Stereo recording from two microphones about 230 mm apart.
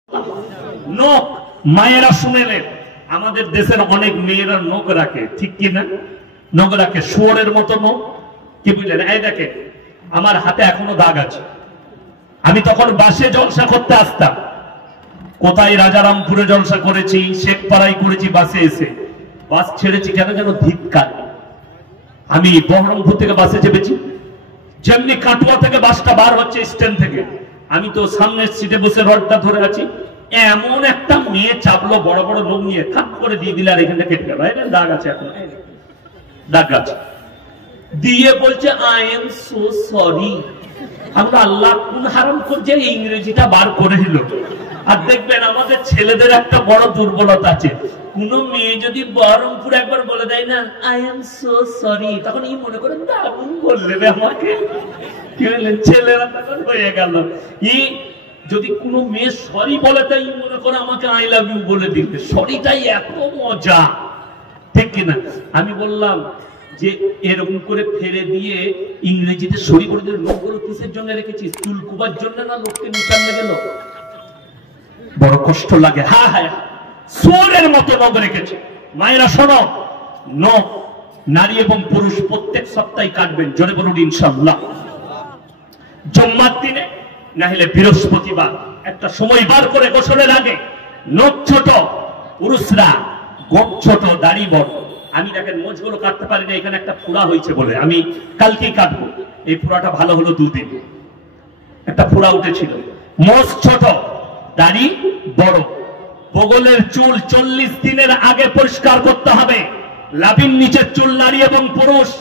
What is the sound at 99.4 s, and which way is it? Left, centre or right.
A man's voice, left.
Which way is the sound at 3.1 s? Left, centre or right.
Left.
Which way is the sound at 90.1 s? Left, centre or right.
Left.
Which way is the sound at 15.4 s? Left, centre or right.
Left.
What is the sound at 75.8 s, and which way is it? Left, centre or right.
A man's voice, left.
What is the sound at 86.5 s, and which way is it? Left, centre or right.
A man's voice, left.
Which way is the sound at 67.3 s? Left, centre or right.
Left.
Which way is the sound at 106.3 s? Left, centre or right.
Left.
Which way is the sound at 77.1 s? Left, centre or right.
Left.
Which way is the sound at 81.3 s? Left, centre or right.
Left.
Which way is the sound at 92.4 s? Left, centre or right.
Left.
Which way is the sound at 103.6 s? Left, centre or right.
Left.